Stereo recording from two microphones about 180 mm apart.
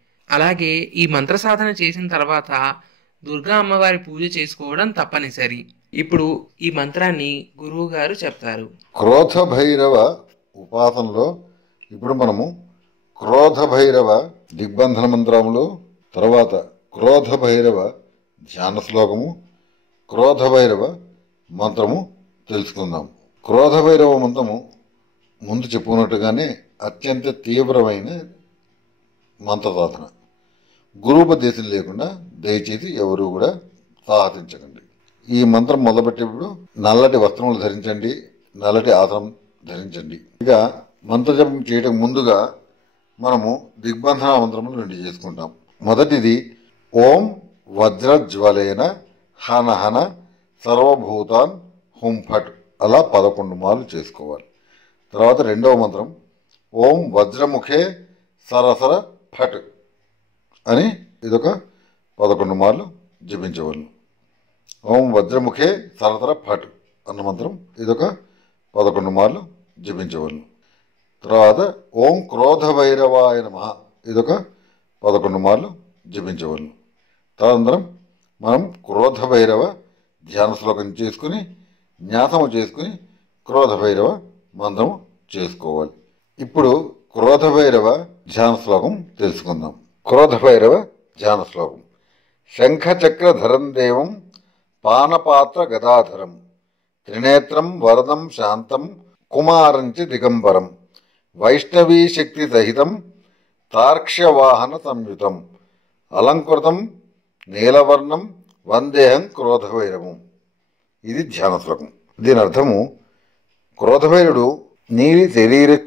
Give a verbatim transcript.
అలాగే ఈ మంత్ర సాధన చేసిన తర్వాత దుర్గా అమ్మవారి పూజ చేసుకోవడం తప్పనిసరి. ఇప్పుడు ఈ మంత్రాన్ని గురువు గారు చెప్తారు. క్రోధ భైరవ ఉపాసనలో ఇప్పుడు మనము క్రోధ భైరవ దిగ్బంధన మంత్రములు, తర్వాత క్రోధ భైరవ ధ్యాన శ్లోకము, క్రోధ భైరవ మంత్రము తెలుసుకుందాం. క్రోధ భైరవ మంత్రము ముందు చెప్పుకున్నట్టుగానే అత్యంత తీవ్రమైన మంత్ర సాధన. గురూపదేశం లేకుండా దయచేసి ఎవరు కూడా సాహసించకండి. ఈ మంత్రం మొదలుపెట్టేప్పుడు నల్లటి వస్త్రములు ధరించండి, నల్లటి ఆసనం ధరించండి. ఇక మంత్రజపం చేయటం ముందుగా మనము దిగ్బంధన మంత్రములు రెండు చేసుకుంటాం. మొదటిది ఓం వజ్రజ్వలేన హన హన సర్వభూతాన్ హుం ఫట్, అలా పదకొండు మార్లు చేసుకోవాలి. తర్వాత రెండవ మంత్రం ఓం వజ్రముఖే సరసర ఫట్ అని ఇదొక పదకొండు మార్లు జపించవలను. ఓం వజ్రముఖే సరసర ఫట్ అన్న మంత్రం ఇదొక పదకొండు మార్లు జపించవలను. తర్వాత ఓం క్రోధ భైరవాయ నమః ఇదొక పదకొండు మార్లు జపించవలను. తదనంతరం మనం క్రోధ భైరవ ధ్యాన శ్లోకం చేసుకుని న్యాసము చేసుకుని క్రోధ భైరవ మంత్రము చేసుకోవాలి. ఇప్పుడు క్రోధ భైరవ ధ్యాన శ్లోకం తెలుసుకుందాం. క్రోధ భైరవ ధ్యాన శ్లోకం. శంఖచక్రధరం దేవం పానపాత్ర గదాధరం త్రినేత్రం వరదం శాంతం కుమారంచి దిగంబరం వైష్ణవీ శక్తి సహితం తార్క్ష్యవాహన సంయుతం అలంకృతం నీలవర్ణం వందేహం క్రోధభైరవం. ఇది ధ్యాన శ్లోకం. దీని అర్థము, క్రోధభైరుడు నీలి శరీర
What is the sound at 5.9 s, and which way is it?
Speech, 50° left (ahead or behind).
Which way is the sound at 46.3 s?
25° left (ahead or behind).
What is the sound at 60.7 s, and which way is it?
A man's voice, 30° left (ahead or behind).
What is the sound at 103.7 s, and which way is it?
A man's voice, 35° left (ahead or behind).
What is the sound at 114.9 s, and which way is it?
Speech, 40° left (ahead or behind).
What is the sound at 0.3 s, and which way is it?
A man's voice, 60° right (ahead or behind).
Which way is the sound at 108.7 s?
35° left (ahead or behind).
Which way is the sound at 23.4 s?
30° left (ahead or behind).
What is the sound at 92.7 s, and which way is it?
A man's voice, 5° left (ahead or behind).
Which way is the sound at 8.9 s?
20° left (ahead or behind).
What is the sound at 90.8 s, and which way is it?
Speech, 35° left (ahead or behind).